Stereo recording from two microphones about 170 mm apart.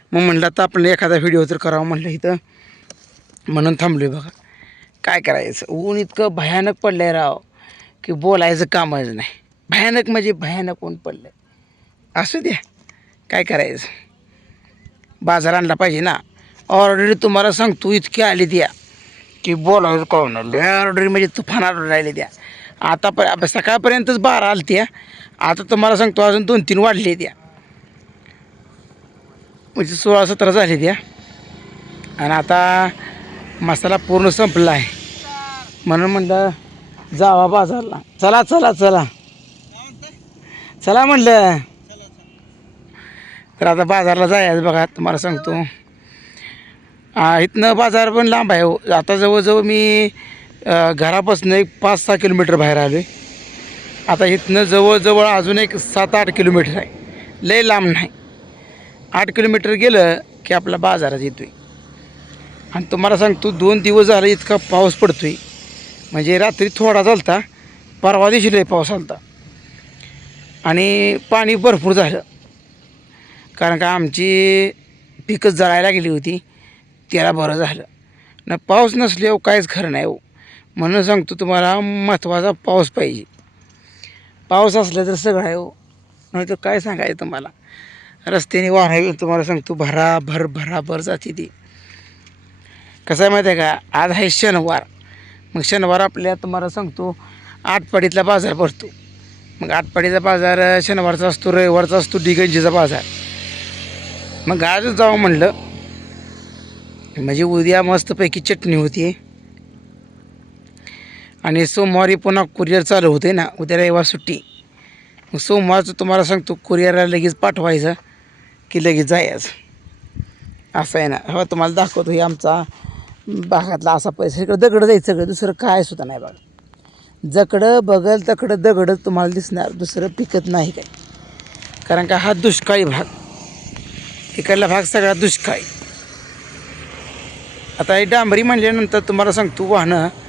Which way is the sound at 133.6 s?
65° left (ahead or behind).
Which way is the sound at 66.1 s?
10° left (ahead or behind).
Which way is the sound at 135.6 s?
30° left (ahead or behind).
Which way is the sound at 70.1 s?
35° left (ahead or behind).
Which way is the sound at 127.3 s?
25° right (ahead or behind).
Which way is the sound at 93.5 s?
10° left (ahead or behind).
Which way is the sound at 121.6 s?
20° right (ahead or behind).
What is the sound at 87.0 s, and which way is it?
Speech, 5° left (ahead or behind).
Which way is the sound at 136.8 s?
50° left (ahead or behind).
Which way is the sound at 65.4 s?
50° left (ahead or behind).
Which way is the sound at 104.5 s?
5° left (ahead or behind).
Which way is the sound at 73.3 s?
10° left (ahead or behind).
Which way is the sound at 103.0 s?
50° left (ahead or behind).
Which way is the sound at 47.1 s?
10° left (ahead or behind).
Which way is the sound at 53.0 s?
65° left (ahead or behind).